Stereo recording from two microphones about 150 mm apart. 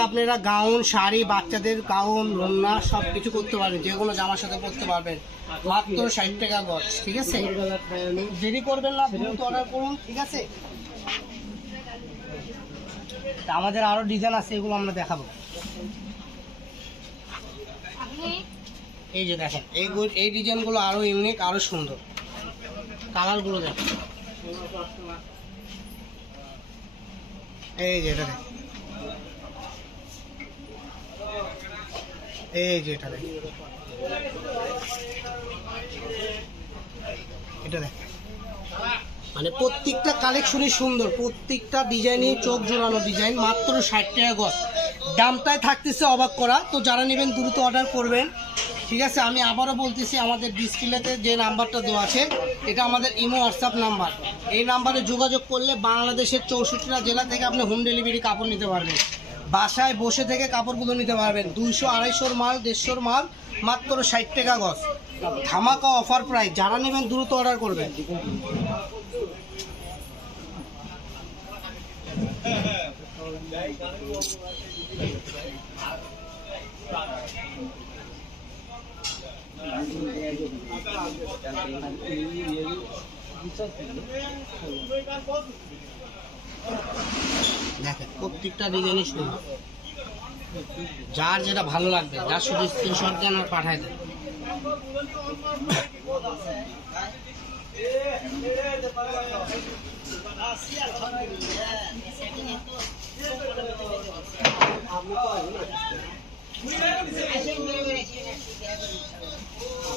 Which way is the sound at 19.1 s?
25° right (ahead or behind).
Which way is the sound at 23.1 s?
40° right (ahead or behind).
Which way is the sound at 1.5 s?
10° left (ahead or behind).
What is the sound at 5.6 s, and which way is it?
Speech, 15° right (ahead or behind).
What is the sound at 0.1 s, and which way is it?
Speech, 10° left (ahead or behind).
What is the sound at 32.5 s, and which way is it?
Speech, 20° right (ahead or behind).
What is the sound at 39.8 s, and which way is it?
Speech, 30° right (ahead or behind).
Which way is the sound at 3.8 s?
15° left (ahead or behind).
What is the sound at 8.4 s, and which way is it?
Speech, 15° right (ahead or behind).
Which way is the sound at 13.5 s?
10° right (ahead or behind).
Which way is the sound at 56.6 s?
25° right (ahead or behind).